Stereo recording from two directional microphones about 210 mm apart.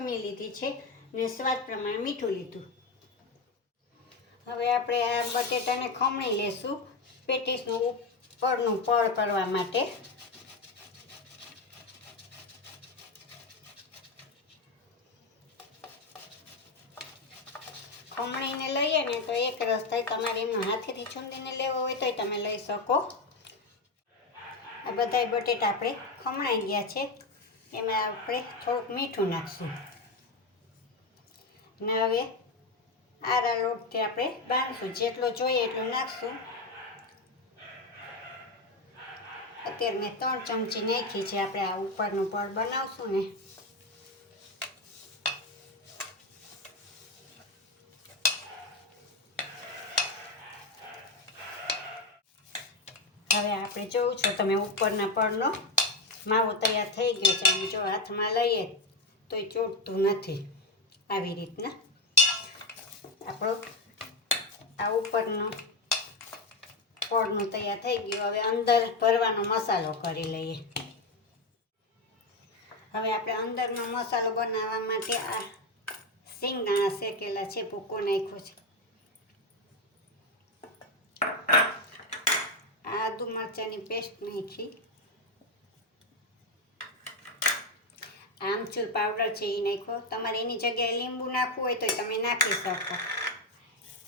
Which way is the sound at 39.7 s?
45° left (ahead or behind).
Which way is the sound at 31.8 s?
45° left (ahead or behind).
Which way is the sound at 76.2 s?
50° left (ahead or behind).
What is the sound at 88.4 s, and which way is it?
A woman's voice, 50° left (ahead or behind).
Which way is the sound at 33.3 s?
45° left (ahead or behind).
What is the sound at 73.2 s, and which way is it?
A woman's voice, 50° left (ahead or behind).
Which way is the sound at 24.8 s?
45° left (ahead or behind).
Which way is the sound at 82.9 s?
50° left (ahead or behind).